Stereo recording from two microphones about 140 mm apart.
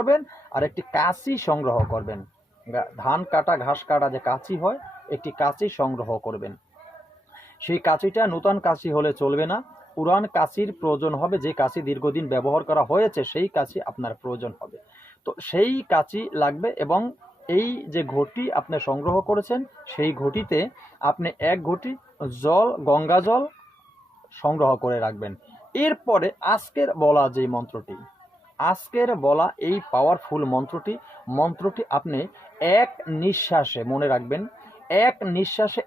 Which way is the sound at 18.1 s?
15° left (ahead or behind).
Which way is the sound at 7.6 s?
15° left (ahead or behind).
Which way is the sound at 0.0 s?
20° left (ahead or behind).